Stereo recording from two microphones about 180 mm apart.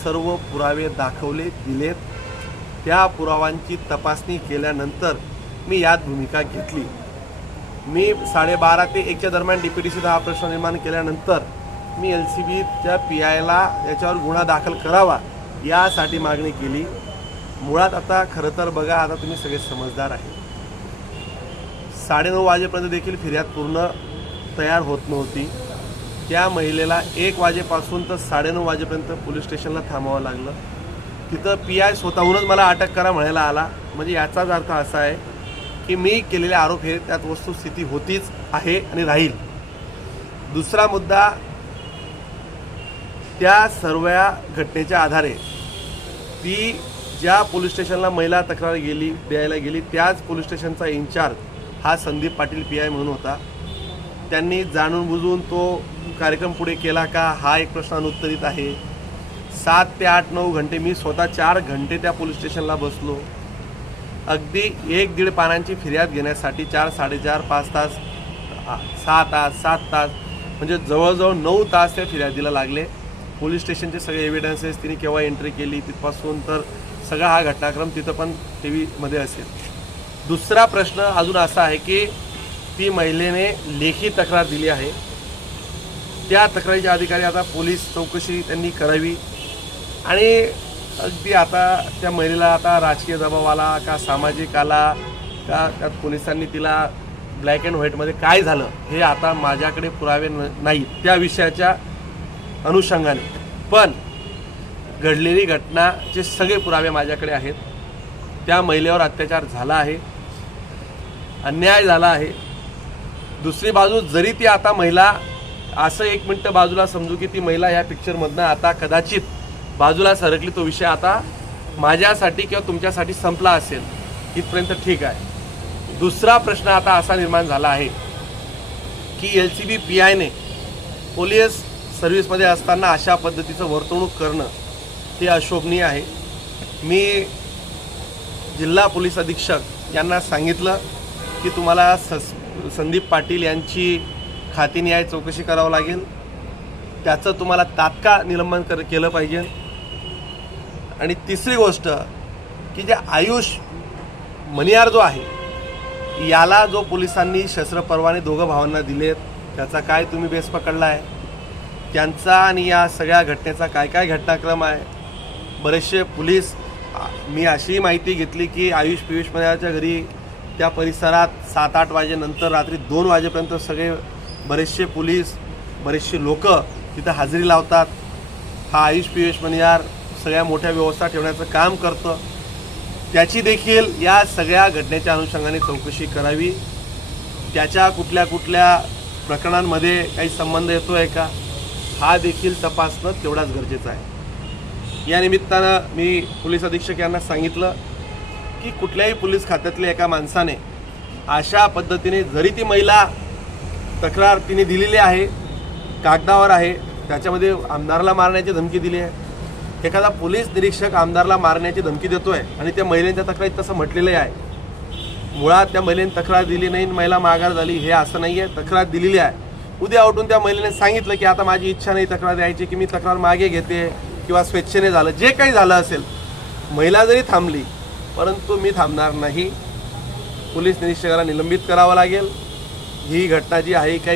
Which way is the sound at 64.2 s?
15° left (ahead or behind).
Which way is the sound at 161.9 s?
15° left (ahead or behind).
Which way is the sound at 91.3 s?
15° left (ahead or behind).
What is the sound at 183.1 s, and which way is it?
A man's voice, 15° left (ahead or behind).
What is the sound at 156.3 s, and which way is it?
A man's voice, 15° left (ahead or behind).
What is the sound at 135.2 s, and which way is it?
Speech, centre (ahead or behind).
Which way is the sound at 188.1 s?
10° left (ahead or behind).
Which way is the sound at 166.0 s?
15° left (ahead or behind).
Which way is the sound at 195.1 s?
10° left (ahead or behind).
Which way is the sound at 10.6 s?
15° left (ahead or behind).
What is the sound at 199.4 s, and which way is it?
A man's voice, 15° left (ahead or behind).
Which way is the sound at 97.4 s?
10° left (ahead or behind).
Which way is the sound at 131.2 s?
Centre (ahead or behind).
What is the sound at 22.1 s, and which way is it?
Speech, 15° left (ahead or behind).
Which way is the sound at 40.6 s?
15° left (ahead or behind).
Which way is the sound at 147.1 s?
15° left (ahead or behind).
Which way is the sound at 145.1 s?
15° left (ahead or behind).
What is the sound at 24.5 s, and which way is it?
A man's voice, 10° left (ahead or behind).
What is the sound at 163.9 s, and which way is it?
A man's voice, 10° left (ahead or behind).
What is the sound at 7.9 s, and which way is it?
Speech, 15° left (ahead or behind).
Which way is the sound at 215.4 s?
Centre (ahead or behind).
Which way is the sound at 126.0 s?
5° left (ahead or behind).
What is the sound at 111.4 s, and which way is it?
A man's voice, 5° left (ahead or behind).